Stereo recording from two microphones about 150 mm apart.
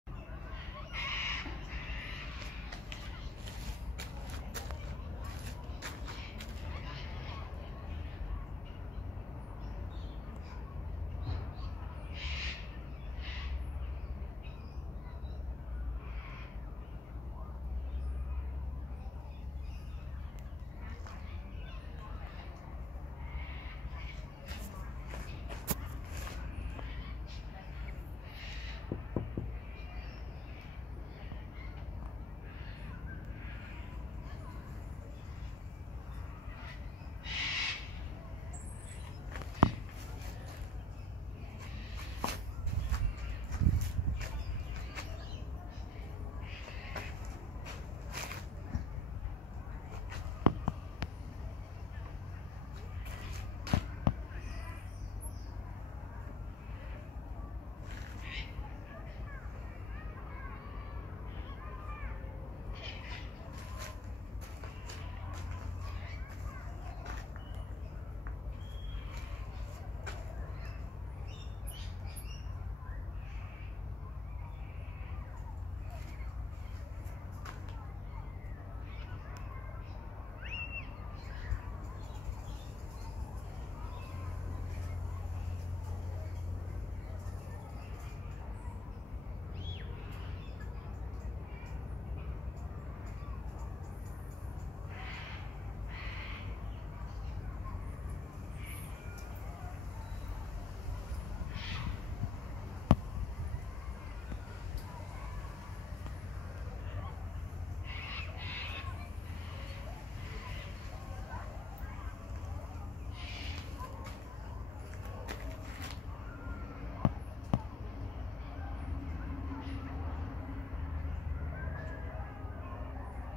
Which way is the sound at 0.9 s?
15° left (ahead or behind).